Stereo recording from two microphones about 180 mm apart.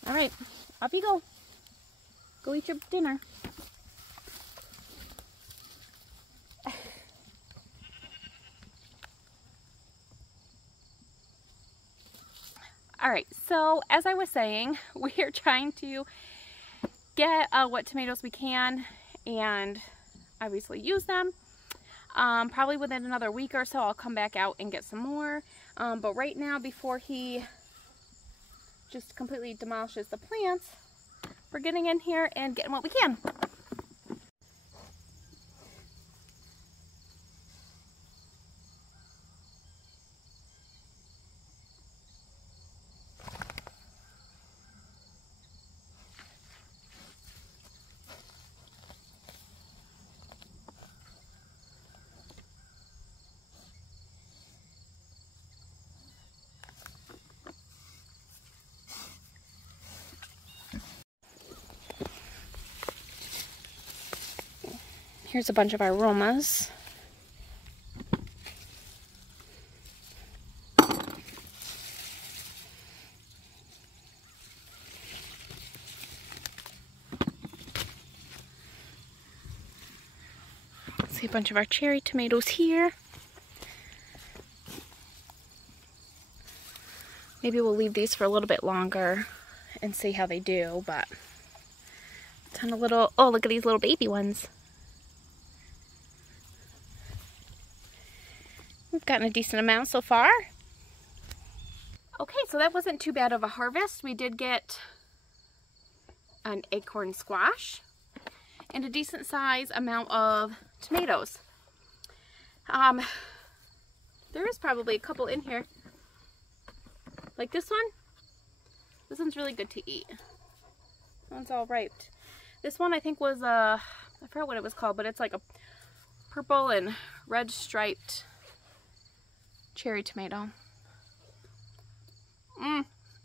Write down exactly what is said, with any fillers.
All right, off you go. Go eat your dinner. All right, so as I was saying, we are trying to get uh, what tomatoes we can and obviously use them. Um, probably within another week or so, I'll come back out and get some more. Um, but right now, before he just completely demolishes the plants, we're getting in here and getting what we can. Here's a bunch of aromas. See a bunch of our cherry tomatoes here. Maybe we'll leave these for a little bit longer and see how they do, but a ton of little, oh, look at these little baby ones. We've gotten a decent amount so far. Okay, so that wasn't too bad of a harvest. We did get an acorn squash and a decent size amount of tomatoes. Um, there is probably a couple in here. Like this one. This one's really good to eat. That one's all ripe. This one I think was, uh, I forgot what it was called, but it's like a purple and red striped cherry tomato. Mmm.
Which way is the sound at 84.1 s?
Centre (ahead or behind).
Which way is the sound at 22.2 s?
5° left (ahead or behind).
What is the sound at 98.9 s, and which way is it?
Speech, 5° left (ahead or behind).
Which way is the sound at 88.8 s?
5° left (ahead or behind).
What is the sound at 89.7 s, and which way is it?
Speech, 20° left (ahead or behind).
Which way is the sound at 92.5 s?
10° left (ahead or behind).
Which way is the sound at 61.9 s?
10° left (ahead or behind).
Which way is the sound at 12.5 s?
5° left (ahead or behind).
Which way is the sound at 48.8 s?
25° left (ahead or behind).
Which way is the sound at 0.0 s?
20° right (ahead or behind).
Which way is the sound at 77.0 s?
25° right (ahead or behind).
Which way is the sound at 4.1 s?
20° right (ahead or behind).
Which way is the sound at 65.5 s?
10° left (ahead or behind).